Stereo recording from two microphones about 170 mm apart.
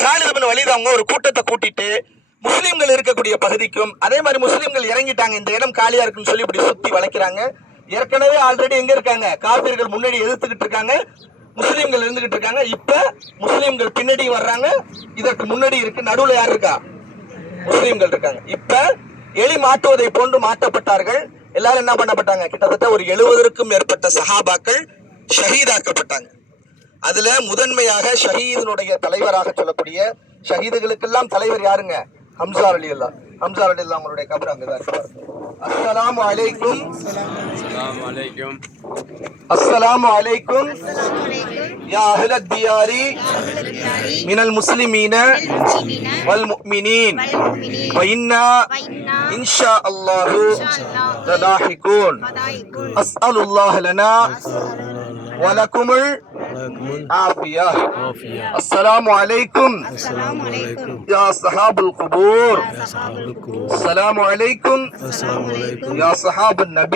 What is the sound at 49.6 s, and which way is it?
Speech, 10° left (ahead or behind).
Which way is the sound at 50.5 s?
40° left (ahead or behind).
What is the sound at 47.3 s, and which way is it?
Speech, 5° right (ahead or behind).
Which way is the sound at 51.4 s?
15° left (ahead or behind).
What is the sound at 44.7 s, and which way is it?
Speech, 10° right (ahead or behind).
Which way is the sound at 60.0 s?
40° left (ahead or behind).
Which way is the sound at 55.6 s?
Centre (ahead or behind).